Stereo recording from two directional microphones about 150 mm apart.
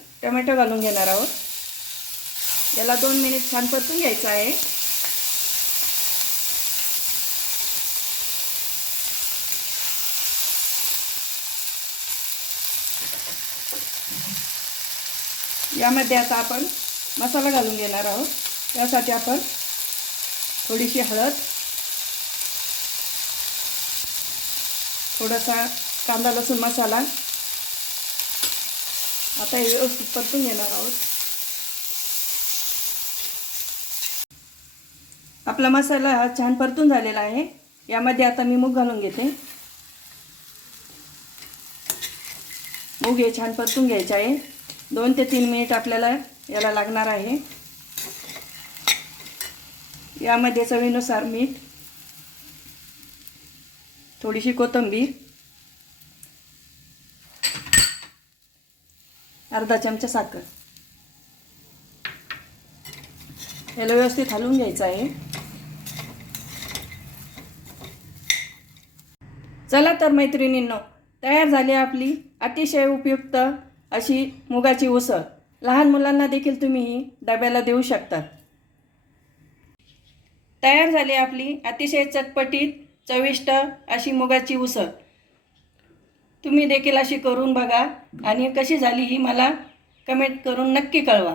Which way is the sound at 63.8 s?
35° left (ahead or behind).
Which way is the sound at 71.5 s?
25° left (ahead or behind).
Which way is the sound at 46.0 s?
35° left (ahead or behind).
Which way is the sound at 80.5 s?
80° right.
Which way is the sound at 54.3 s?
30° left (ahead or behind).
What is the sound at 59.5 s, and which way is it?
Speech, 30° left (ahead or behind).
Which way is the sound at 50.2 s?
50° left (ahead or behind).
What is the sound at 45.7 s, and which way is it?
Speech, 25° left (ahead or behind).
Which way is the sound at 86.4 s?
85° right.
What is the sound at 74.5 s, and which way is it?
A woman's voice, 20° left (ahead or behind).